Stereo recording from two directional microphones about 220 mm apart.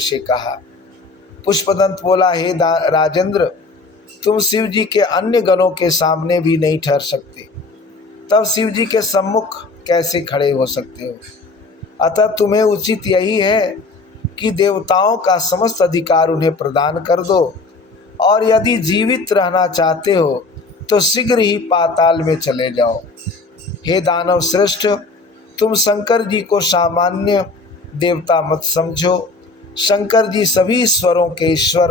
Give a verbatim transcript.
से कहा। पुष्पदंत बोला, हे राजेंद्र, तुम शिव जी के अन्य गणों के सामने भी नहीं ठहर सकते, तब शिव जी के सम्मुख कैसे खड़े हो सकते हो? अतः तुम्हें उचित यही है कि देवताओं का समस्त अधिकार उन्हें प्रदान कर दो, और यदि जीवित रहना चाहते हो तो शीघ्र ही पाताल में चले जाओ। हे दानव श्रेष्ठ, तुम शंकर जी को सामान्य देवता मत समझो। शंकर जी सभी ईश्वरों के ईश्वर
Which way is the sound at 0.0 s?
20° left (ahead or behind).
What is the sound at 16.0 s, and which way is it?
Speech, 20° left (ahead or behind).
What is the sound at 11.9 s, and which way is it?
Speech, 20° left (ahead or behind).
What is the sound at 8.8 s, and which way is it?
A man's voice, 15° left (ahead or behind).